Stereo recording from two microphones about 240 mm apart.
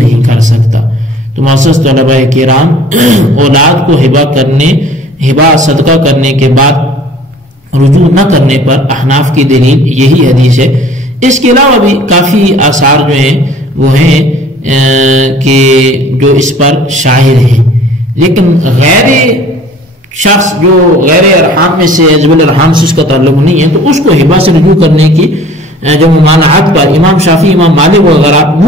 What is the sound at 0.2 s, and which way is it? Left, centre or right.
Music, right.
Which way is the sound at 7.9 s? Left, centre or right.
Right.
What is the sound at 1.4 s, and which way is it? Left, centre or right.
A man's voice, right.